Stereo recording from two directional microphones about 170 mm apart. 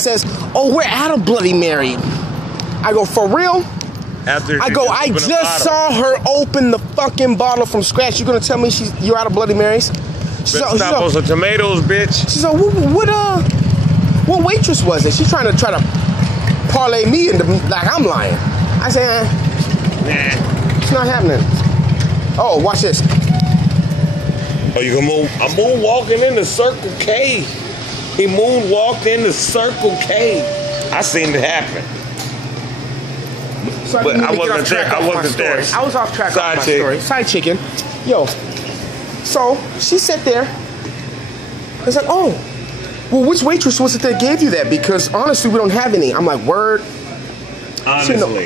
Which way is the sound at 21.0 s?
20° left (ahead or behind).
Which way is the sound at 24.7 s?
60° left (ahead or behind).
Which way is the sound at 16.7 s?
10° left (ahead or behind).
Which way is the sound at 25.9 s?
35° left (ahead or behind).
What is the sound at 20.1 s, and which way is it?
Speech, 5° left (ahead or behind).